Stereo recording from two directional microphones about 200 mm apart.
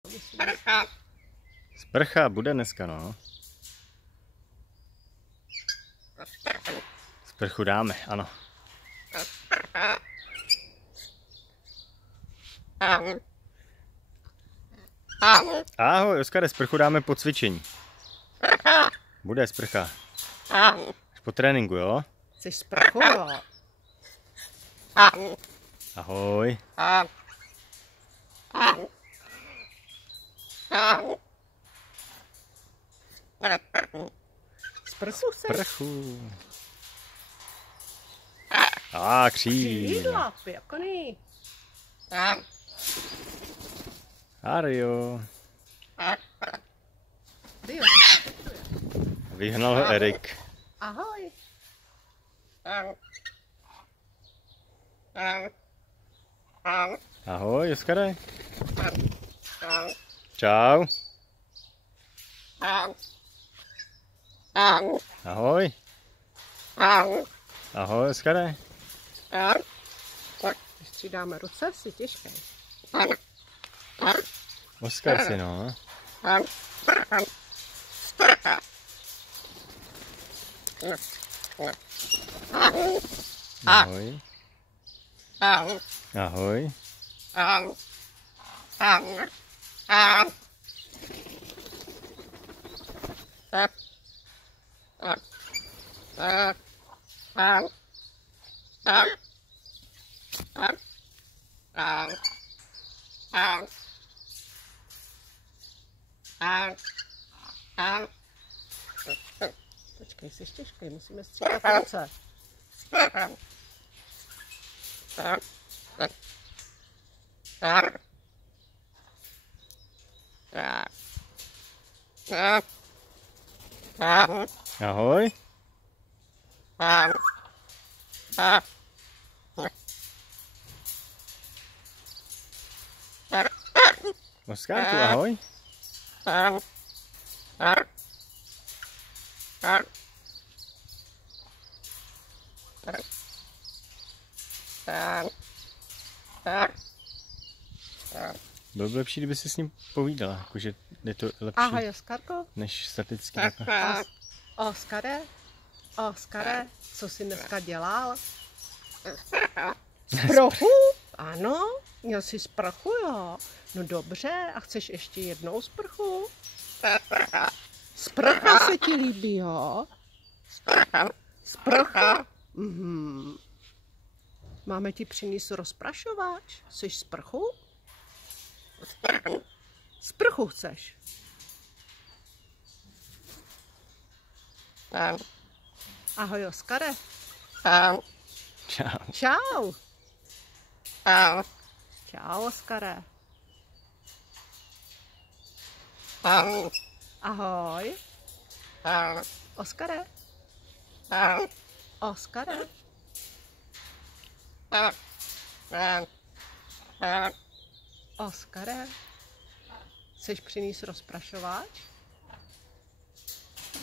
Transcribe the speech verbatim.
Sprcha. Sprcha bude dneska, no. Sprchu dáme, ano. Ahoj, Oskare, sprchu dáme po cvičení. Bude sprcha. Až po tréninku, jo? Chceš sprchu, jo? Ahoj. Sprchu se. Sprchu. A křídla. Pěkný. Ario. Vyhnal ho Erik. Ahoj. Ahoj, Oskare. Čau. Ahoj. Ahoj, Oskare. Když přidáme ruce, si těžké. Oskar si, no. Ahoj. Ahoj. Počkej, jsi těžkej, musíme stříkat ruce. Ahoj. Oskarku, ahoj. Bylo by lepší, kdyby si s ním povídala, jakože je to lepší. Ahoj, Oskarko. Než staticky. Os, Oskare, Oskare, co jsi dneska dělal? Sprchu? Ano, měl jsi sprchu, jo. No dobře, a chceš ještě jednou sprchu? Sprcha se ti líbí, jo? Sprcha? Mhm. Máme ti přinést rozprašovač? Chceš sprchu? Sprchu chceš? Ahoj, Oskare. Čau. Čau. Čau, Oskare. Ahoj. Oskare. Oskare. Oskare. Chceš přinést rozprašovač?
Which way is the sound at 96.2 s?
20° left (ahead or behind).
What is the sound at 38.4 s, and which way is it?
Speech, 5° left (ahead or behind).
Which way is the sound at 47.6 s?
Centre (ahead or behind).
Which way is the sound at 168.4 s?
15° left (ahead or behind).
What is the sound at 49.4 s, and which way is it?
Speech, centre (ahead or behind).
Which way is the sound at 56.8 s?
Centre (ahead or behind).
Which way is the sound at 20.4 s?
10° left (ahead or behind).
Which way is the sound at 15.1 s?
5° left (ahead or behind).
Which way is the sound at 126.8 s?
10° left (ahead or behind).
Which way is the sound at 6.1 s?
10° left (ahead or behind).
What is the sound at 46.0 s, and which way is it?
Burping, 15° left (ahead or behind).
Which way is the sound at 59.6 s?
5° left (ahead or behind).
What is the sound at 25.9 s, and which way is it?
Speech, centre (ahead or behind).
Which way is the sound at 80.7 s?
15° left (ahead or behind).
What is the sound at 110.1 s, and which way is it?
Speech, 15° left (ahead or behind).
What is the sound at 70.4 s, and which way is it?
Dog, 5° left (ahead or behind).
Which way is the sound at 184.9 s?
15° left (ahead or behind).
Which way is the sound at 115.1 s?
10° left (ahead or behind).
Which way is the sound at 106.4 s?
5° left (ahead or behind).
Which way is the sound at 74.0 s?
20° left (ahead or behind).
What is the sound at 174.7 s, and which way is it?
Speech, 5° right (ahead or behind).